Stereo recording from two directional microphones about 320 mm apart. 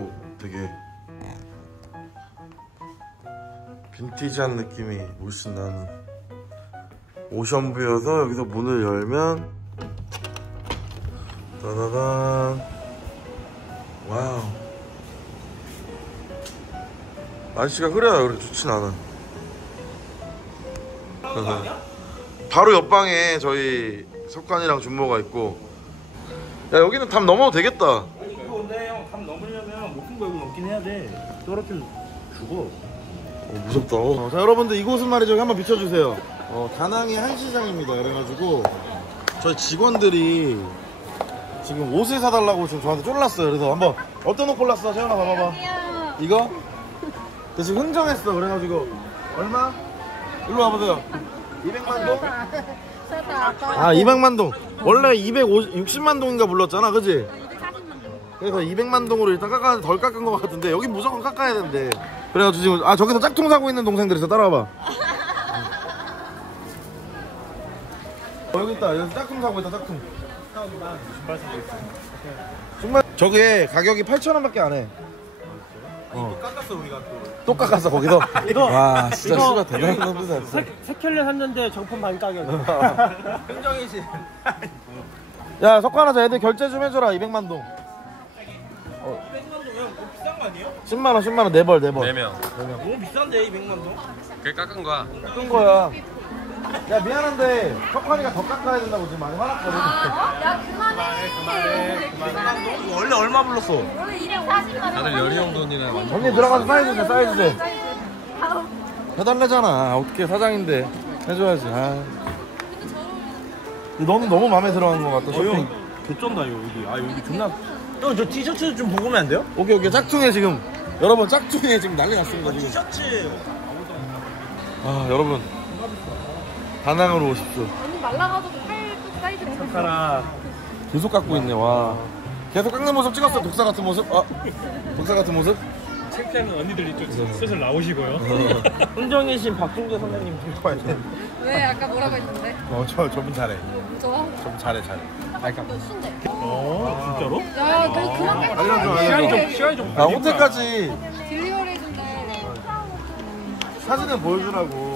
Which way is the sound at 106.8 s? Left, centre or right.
Centre.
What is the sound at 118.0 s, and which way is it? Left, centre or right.
A man's voice, centre.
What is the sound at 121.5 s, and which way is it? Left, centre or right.
Speech, left.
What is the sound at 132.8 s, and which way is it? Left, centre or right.
Speech, centre.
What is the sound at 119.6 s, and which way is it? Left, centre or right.
Speech, right.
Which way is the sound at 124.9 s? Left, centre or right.
Centre.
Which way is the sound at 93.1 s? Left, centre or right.
Right.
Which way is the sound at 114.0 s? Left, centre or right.
Centre.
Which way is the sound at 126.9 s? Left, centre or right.
Centre.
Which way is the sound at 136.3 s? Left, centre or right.
Left.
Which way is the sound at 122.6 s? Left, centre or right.
Centre.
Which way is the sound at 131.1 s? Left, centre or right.
Centre.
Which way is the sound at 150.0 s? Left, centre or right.
Centre.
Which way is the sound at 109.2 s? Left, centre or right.
Centre.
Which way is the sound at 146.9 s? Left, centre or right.
Centre.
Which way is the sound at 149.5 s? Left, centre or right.
Centre.